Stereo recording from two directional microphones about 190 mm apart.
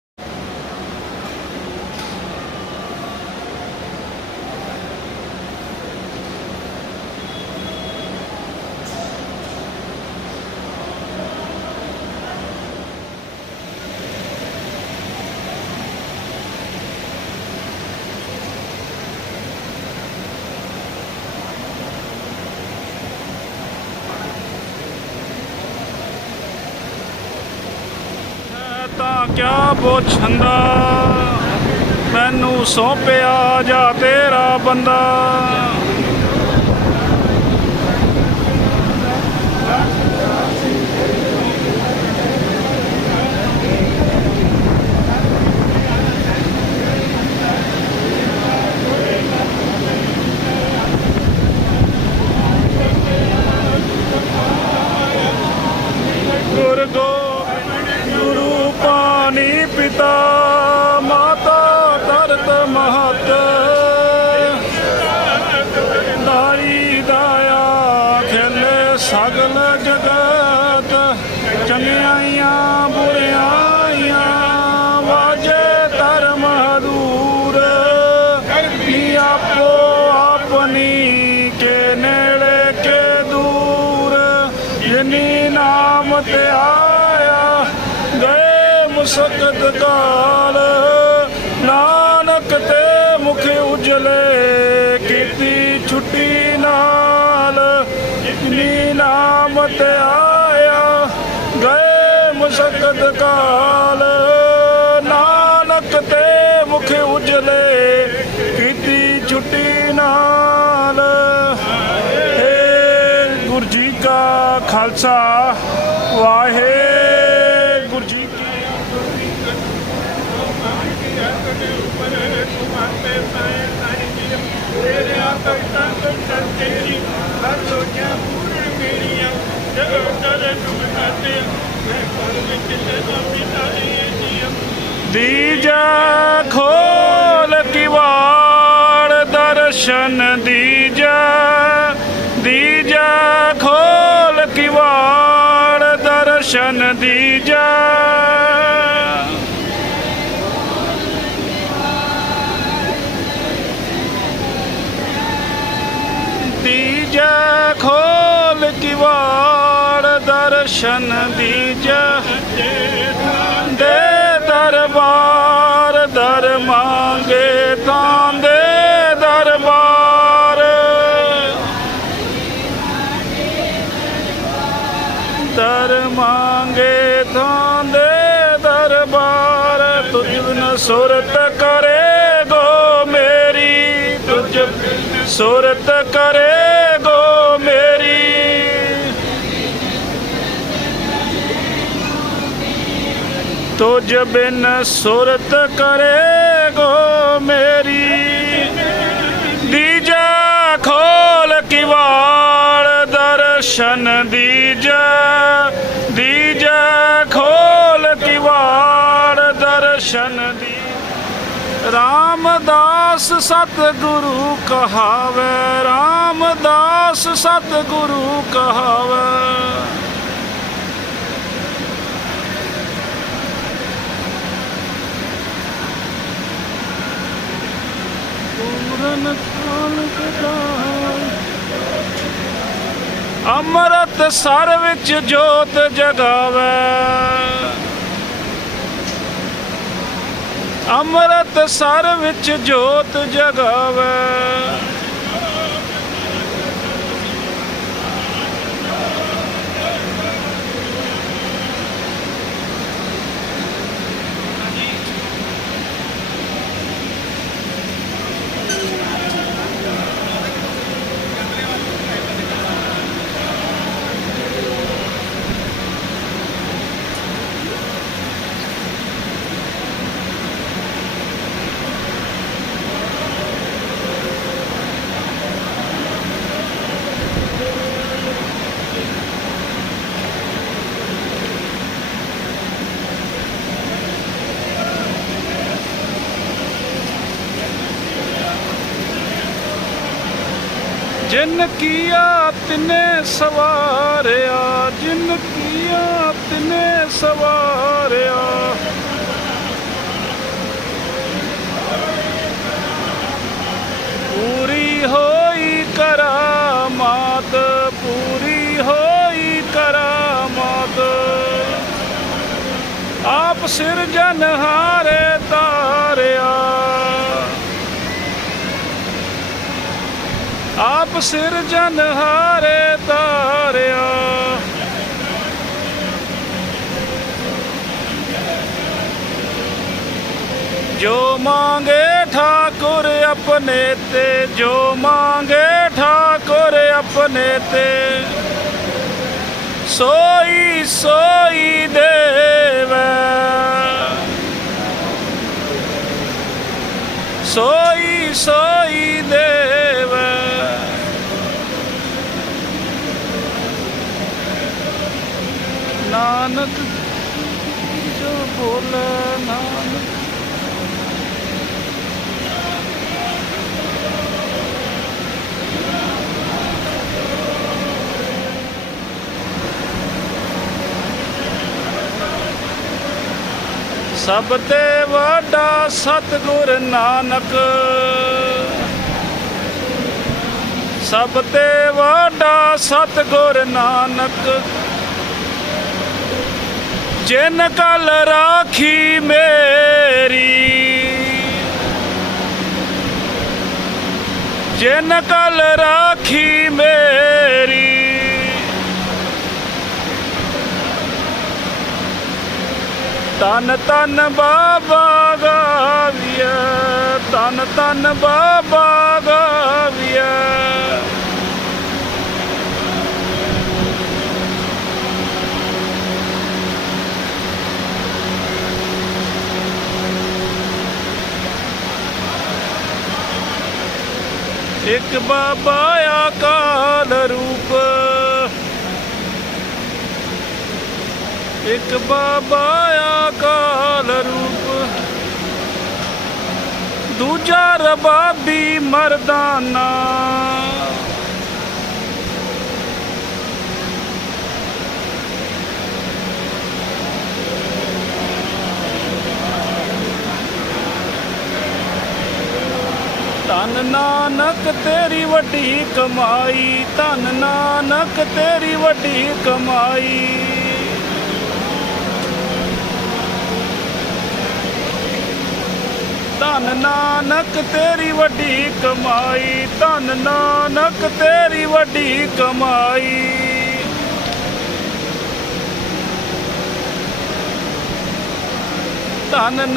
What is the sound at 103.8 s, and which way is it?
Music, 25° left (ahead or behind).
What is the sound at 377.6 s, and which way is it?
Vehicle, 5° left (ahead or behind).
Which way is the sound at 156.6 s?
10° left (ahead or behind).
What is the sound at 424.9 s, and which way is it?
Speech, centre (ahead or behind).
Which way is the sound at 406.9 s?
5° left (ahead or behind).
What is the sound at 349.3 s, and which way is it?
Music, 5° left (ahead or behind).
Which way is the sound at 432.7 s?
5° left (ahead or behind).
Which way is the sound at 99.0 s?
25° left (ahead or behind).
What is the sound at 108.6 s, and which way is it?
Vehicle, 20° left (ahead or behind).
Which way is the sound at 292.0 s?
5° left (ahead or behind).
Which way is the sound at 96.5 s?
25° left (ahead or behind).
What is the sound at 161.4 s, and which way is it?
Vehicle, 5° left (ahead or behind).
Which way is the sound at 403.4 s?
10° left (ahead or behind).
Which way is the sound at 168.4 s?
Centre (ahead or behind).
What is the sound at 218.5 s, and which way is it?
Speech, 5° left (ahead or behind).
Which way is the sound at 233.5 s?
Centre (ahead or behind).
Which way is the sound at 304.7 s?
5° left (ahead or behind).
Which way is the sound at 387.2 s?
Centre (ahead or behind).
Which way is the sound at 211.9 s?
5° left (ahead or behind).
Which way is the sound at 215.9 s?
5° left (ahead or behind).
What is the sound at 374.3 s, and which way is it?
Speech, 5° left (ahead or behind).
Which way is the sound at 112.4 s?
15° left (ahead or behind).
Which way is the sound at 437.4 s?
Centre (ahead or behind).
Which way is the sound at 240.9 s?
5° left (ahead or behind).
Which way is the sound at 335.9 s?
Centre (ahead or behind).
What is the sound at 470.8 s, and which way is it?
Speech, 5° left (ahead or behind).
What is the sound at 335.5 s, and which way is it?
Mantra, centre (ahead or behind).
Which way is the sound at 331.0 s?
Centre (ahead or behind).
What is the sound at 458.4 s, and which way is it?
Speech, 10° left (ahead or behind).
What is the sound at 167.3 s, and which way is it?
Mantra, centre (ahead or behind).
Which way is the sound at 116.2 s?
15° left (ahead or behind).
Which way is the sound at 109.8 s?
20° left (ahead or behind).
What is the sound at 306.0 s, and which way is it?
Boat, 10° left (ahead or behind).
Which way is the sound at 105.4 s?
20° left (ahead or behind).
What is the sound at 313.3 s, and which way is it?
Speech, 5° left (ahead or behind).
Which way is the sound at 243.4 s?
5° left (ahead or behind).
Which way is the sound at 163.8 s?
5° left (ahead or behind).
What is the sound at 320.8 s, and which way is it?
Speech, centre (ahead or behind).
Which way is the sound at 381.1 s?
5° left (ahead or behind).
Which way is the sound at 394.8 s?
Centre (ahead or behind).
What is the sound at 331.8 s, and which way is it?
Vehicle, centre (ahead or behind).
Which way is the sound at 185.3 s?
10° left (ahead or behind).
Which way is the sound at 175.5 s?
10° left (ahead or behind).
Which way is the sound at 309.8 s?
10° left (ahead or behind).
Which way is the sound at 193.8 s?
10° left (ahead or behind).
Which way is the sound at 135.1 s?
10° left (ahead or behind).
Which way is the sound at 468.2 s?
Centre (ahead or behind).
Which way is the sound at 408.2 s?
5° left (ahead or behind).